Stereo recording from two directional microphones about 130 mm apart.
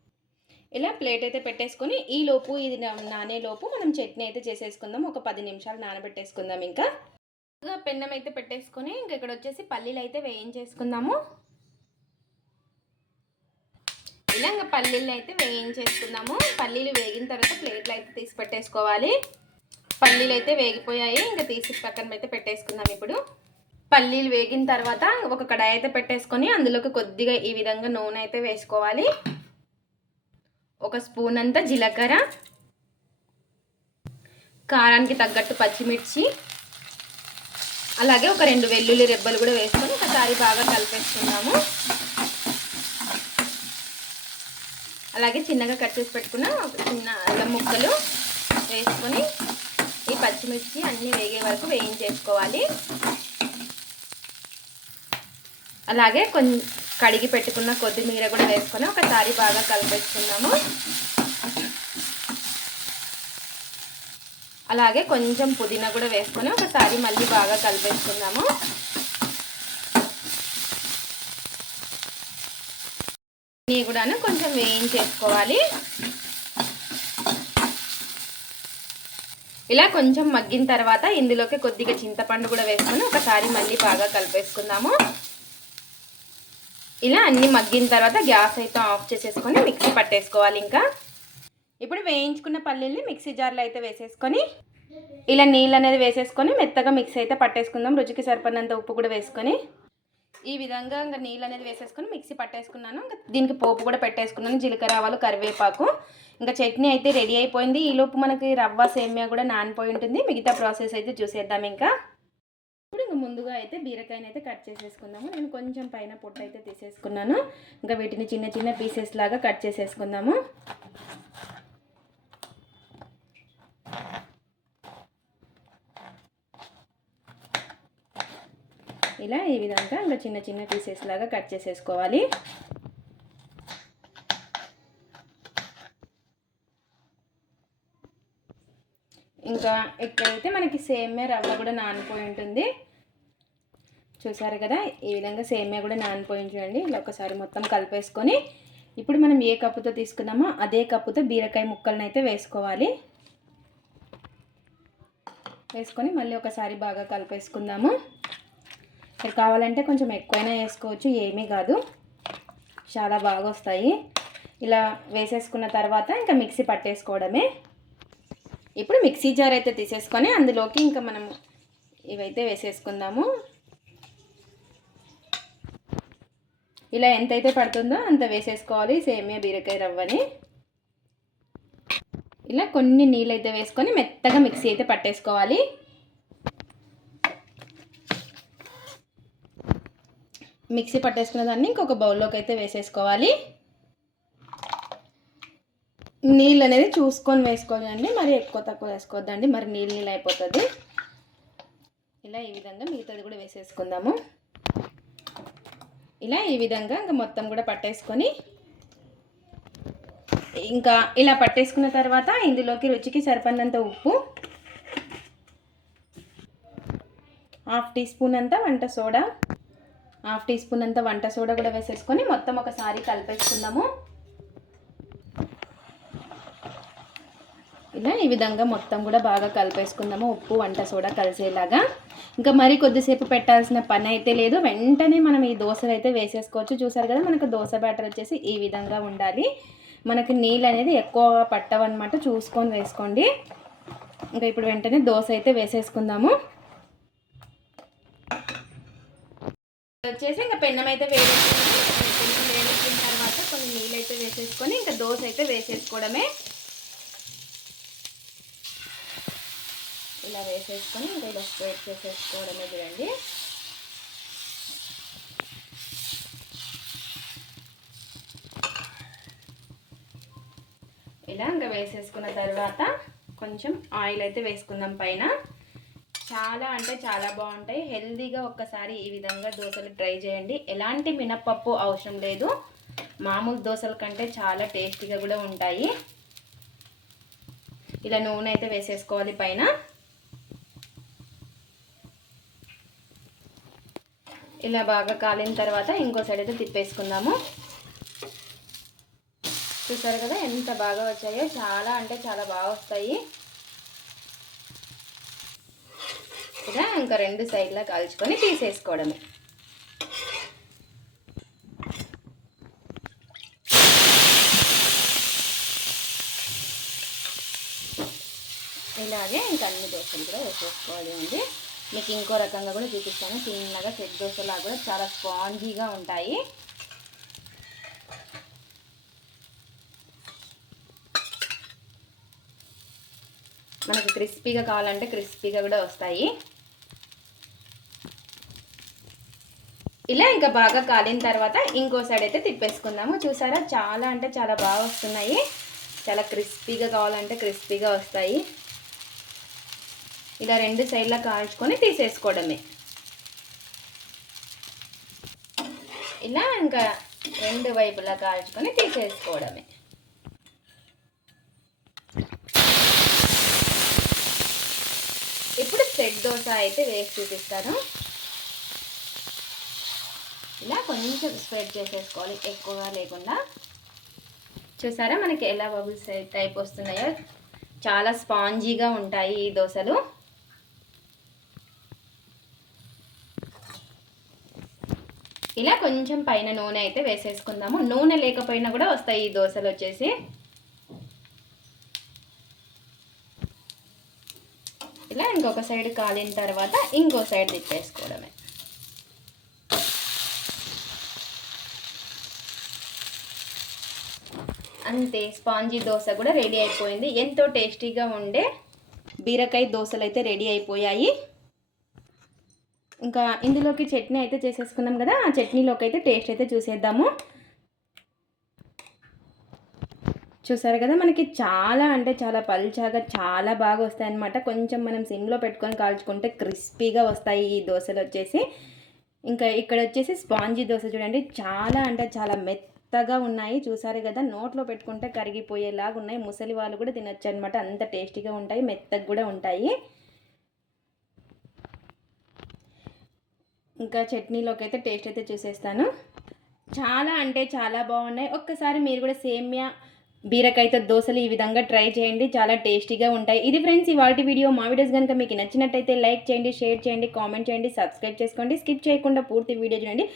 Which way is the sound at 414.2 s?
35° left (ahead or behind).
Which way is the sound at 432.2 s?
40° left (ahead or behind).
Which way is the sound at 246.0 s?
25° left (ahead or behind).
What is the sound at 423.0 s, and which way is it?
A woman's voice, 15° left (ahead or behind).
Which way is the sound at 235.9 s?
15° left (ahead or behind).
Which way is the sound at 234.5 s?
35° left (ahead or behind).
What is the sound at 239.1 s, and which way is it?
A woman's voice, 15° left (ahead or behind).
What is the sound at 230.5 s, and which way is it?
Speech, 10° left (ahead or behind).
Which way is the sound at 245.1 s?
10° left (ahead or behind).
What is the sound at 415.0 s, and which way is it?
Speech, 25° left (ahead or behind).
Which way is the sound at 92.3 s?
5° left (ahead or behind).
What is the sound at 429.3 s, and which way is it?
A woman's voice, 40° left (ahead or behind).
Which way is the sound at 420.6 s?
45° left (ahead or behind).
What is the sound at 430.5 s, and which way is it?
A woman's voice, 10° left (ahead or behind).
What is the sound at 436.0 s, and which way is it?
A woman's voice, 10° left (ahead or behind).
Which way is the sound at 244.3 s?
25° left (ahead or behind).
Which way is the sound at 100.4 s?
Centre (ahead or behind).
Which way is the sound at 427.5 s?
10° left (ahead or behind).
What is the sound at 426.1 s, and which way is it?
Speech, 30° left (ahead or behind).